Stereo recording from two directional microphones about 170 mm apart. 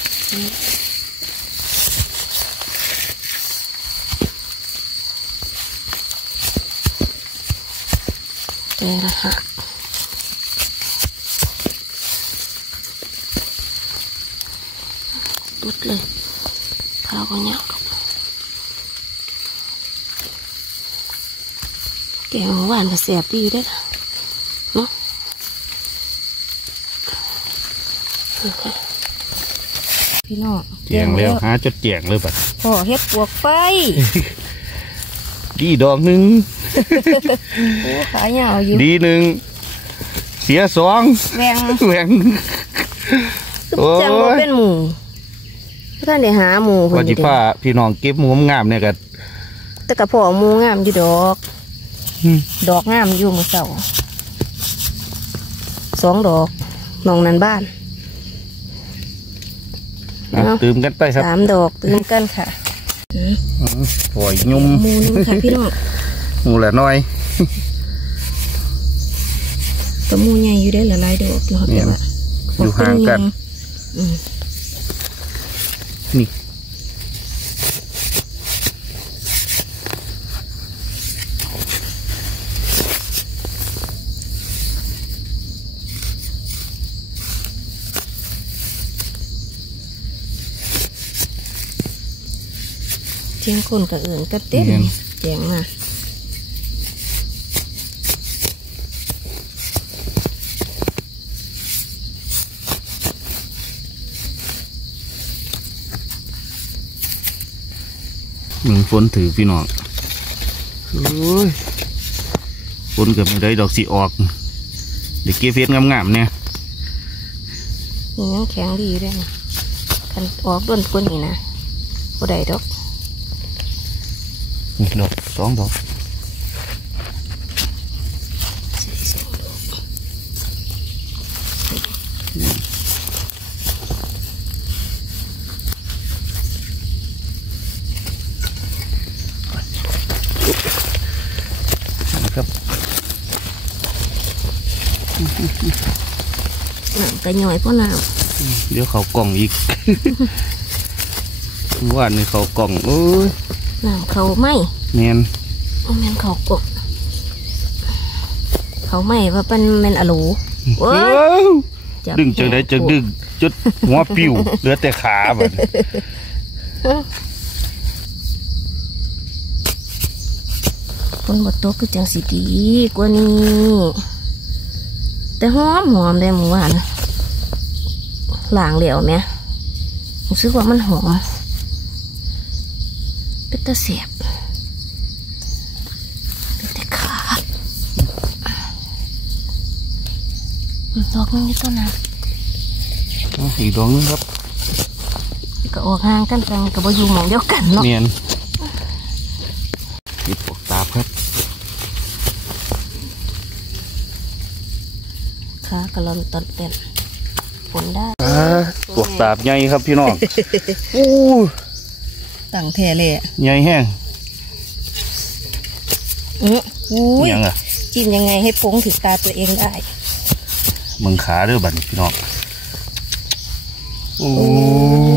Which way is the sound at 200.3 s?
Centre (ahead or behind).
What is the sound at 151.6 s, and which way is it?
Speech, 5° left (ahead or behind).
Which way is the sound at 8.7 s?
25° right (ahead or behind).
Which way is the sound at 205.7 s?
40° right (ahead or behind).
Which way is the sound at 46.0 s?
20° left (ahead or behind).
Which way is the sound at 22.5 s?
25° right (ahead or behind).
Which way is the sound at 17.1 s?
25° right (ahead or behind).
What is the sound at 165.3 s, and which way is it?
Speech, 25° left (ahead or behind).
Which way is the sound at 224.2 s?
5° right (ahead or behind).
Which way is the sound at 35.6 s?
10° right (ahead or behind).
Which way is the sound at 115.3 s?
5° right (ahead or behind).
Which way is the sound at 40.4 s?
5° right (ahead or behind).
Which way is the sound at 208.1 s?
Centre (ahead or behind).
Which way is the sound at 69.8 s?
45° right (ahead or behind).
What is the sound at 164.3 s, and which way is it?
Speech, 20° left (ahead or behind).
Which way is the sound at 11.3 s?
20° right (ahead or behind).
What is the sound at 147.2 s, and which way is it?
Speech, 30° left (ahead or behind).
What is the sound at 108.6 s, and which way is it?
Cricket, 5° left (ahead or behind).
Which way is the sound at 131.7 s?
30° left (ahead or behind).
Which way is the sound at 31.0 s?
5° right (ahead or behind).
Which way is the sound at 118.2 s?
10° left (ahead or behind).